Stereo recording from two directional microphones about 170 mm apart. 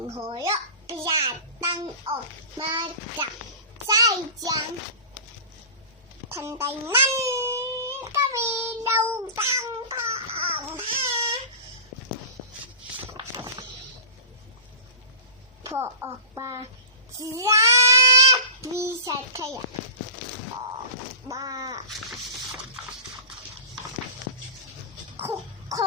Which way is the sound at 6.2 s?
15° right (ahead or behind).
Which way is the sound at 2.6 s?
30° right (ahead or behind).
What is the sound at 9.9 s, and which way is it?
Baby cry, 35° right (ahead or behind).